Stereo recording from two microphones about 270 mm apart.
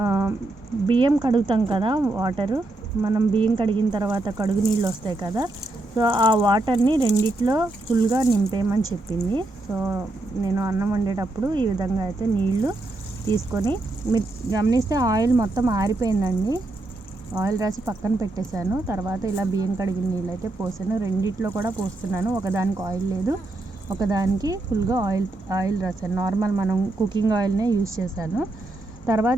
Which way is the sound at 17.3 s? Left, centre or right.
Centre.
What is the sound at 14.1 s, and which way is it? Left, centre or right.
Speech, centre.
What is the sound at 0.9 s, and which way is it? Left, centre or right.
Speech, centre.